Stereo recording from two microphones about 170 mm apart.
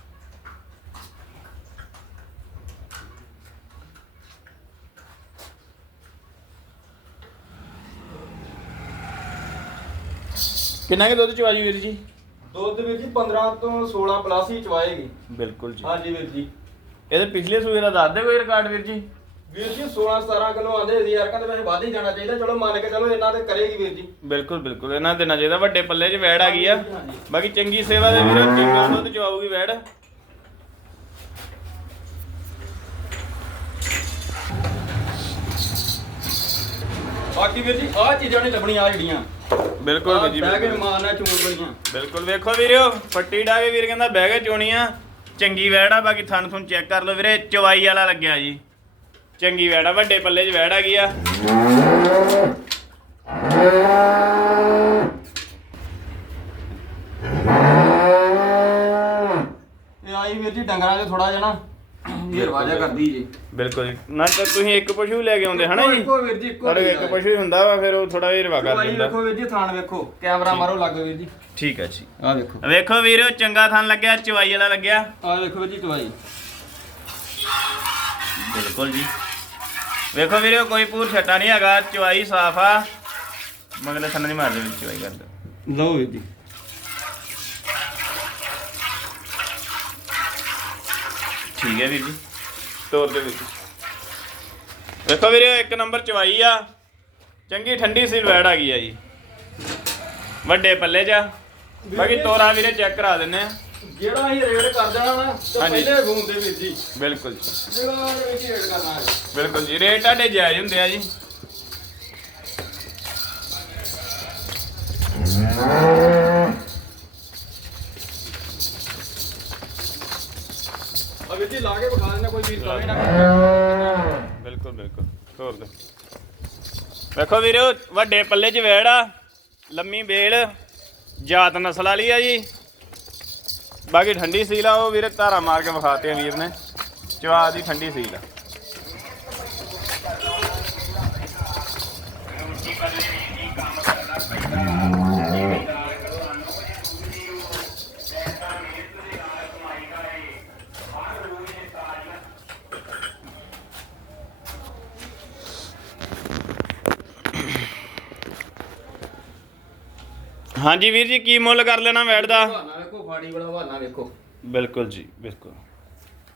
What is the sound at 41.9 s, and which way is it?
Speech, centre (ahead or behind).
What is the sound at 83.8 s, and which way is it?
Speech, centre (ahead or behind).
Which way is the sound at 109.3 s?
Centre (ahead or behind).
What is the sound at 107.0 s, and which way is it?
A man's voice, 10° right (ahead or behind).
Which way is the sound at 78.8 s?
5° right (ahead or behind).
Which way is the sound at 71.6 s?
5° left (ahead or behind).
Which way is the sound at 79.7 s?
5° left (ahead or behind).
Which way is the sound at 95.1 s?
Centre (ahead or behind).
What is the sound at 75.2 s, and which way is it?
Speech, 35° left (ahead or behind).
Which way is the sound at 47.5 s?
5° right (ahead or behind).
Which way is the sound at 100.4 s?
5° right (ahead or behind).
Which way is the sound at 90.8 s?
Centre (ahead or behind).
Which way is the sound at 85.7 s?
50° left (ahead or behind).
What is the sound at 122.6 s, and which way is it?
Speech, 5° right (ahead or behind).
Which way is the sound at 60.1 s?
20° left (ahead or behind).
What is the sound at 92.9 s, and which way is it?
Speech, centre (ahead or behind).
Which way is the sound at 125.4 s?
5° right (ahead or behind).